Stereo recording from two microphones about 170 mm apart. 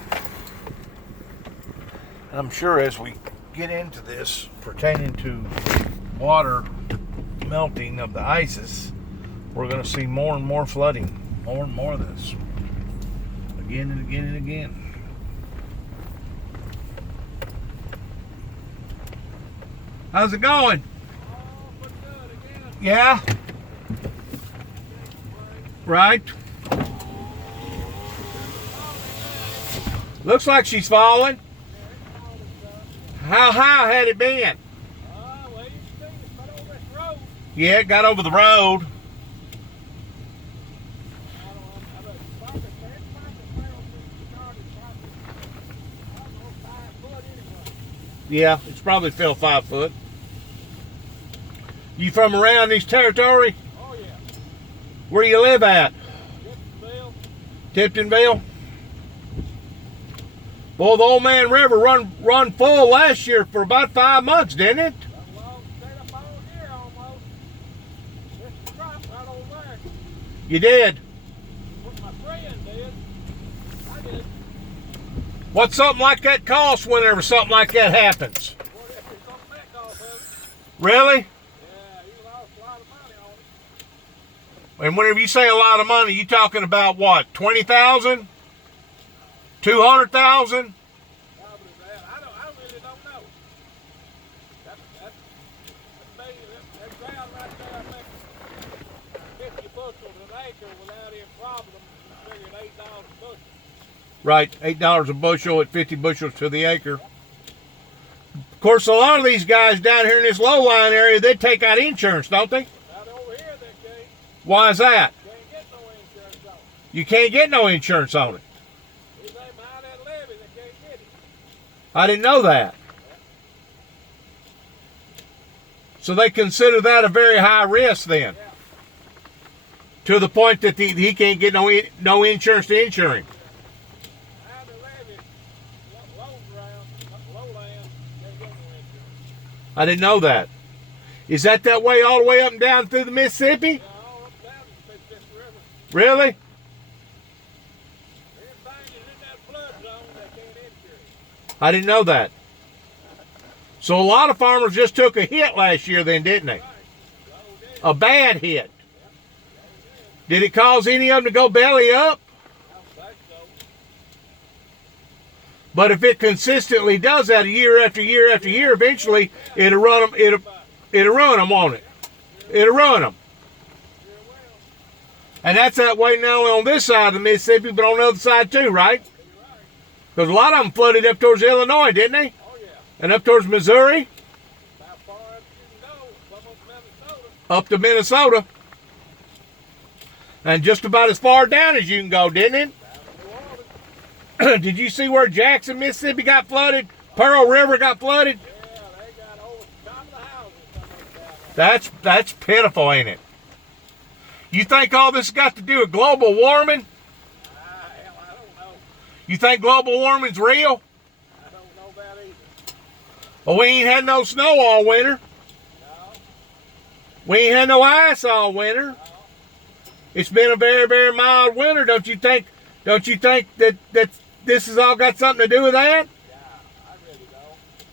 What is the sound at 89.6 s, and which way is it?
Speech, 10° right (ahead or behind).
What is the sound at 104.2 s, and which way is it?
Speech, 5° right (ahead or behind).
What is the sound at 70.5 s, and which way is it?
Speech, 25° right (ahead or behind).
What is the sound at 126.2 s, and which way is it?
A man's voice, 10° right (ahead or behind).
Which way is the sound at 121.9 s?
10° right (ahead or behind).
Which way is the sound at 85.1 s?
5° right (ahead or behind).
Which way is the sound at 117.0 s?
10° right (ahead or behind).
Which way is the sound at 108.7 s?
25° right (ahead or behind).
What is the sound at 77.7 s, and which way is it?
Speech, 30° right (ahead or behind).